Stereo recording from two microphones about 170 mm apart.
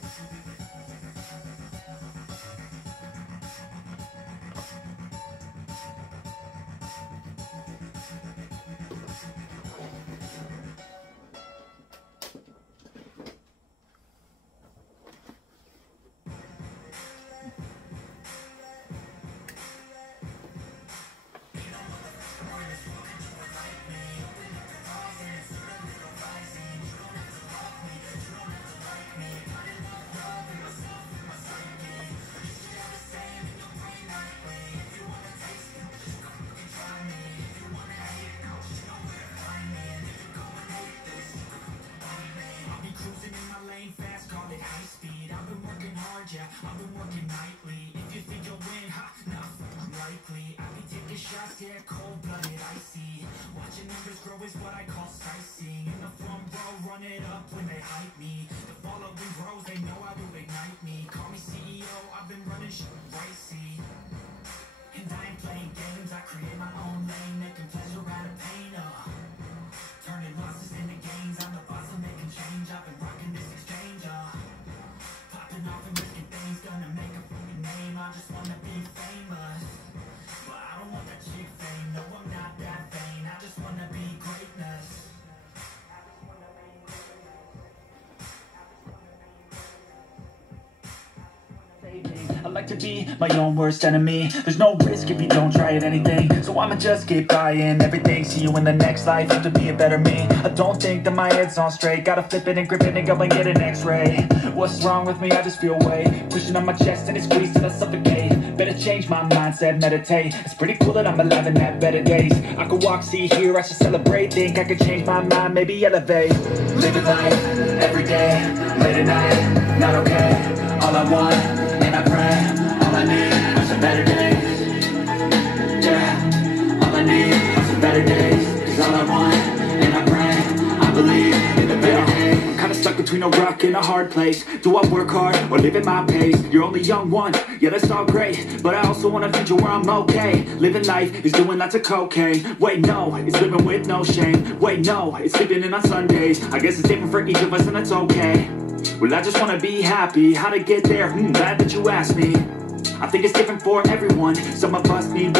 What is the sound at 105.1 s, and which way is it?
Music, 25° left (ahead or behind).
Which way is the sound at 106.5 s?
35° left (ahead or behind).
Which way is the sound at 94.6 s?
5° left (ahead or behind).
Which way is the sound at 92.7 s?
35° right (ahead or behind).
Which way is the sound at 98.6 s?
Centre (ahead or behind).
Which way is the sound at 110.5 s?
30° left (ahead or behind).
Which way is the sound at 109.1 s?
30° left (ahead or behind).